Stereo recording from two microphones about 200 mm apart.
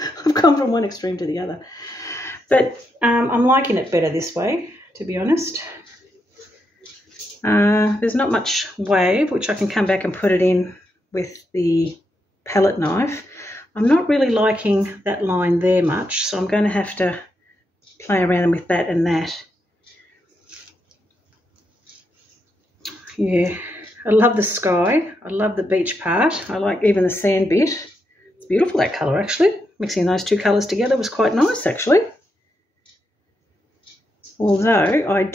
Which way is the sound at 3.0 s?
5° right (ahead or behind).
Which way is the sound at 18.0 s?
10° left (ahead or behind).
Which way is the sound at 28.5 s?
5° left (ahead or behind).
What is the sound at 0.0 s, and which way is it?
Speech, 20° left (ahead or behind).